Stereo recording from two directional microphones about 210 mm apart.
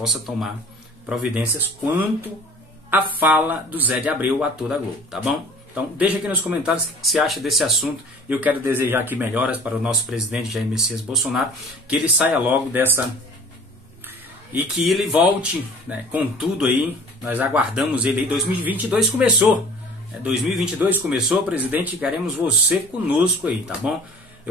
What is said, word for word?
possa tomar providências quanto à fala do Zé de Abreu, o ator da Globo, tá bom? Então, deixa aqui nos comentários o que você acha desse assunto. Eu quero desejar aqui melhoras para o nosso presidente Jair Messias Bolsonaro, que ele saia logo dessa e que ele volte, né, com tudo aí. Nós aguardamos ele aí. dois mil e vinte e dois começou. É, dois mil e vinte e dois começou, presidente, queremos você conosco aí, tá bom?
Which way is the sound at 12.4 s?
10° right (ahead or behind).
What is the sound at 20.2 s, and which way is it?
Speech, centre (ahead or behind).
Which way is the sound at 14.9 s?
Centre (ahead or behind).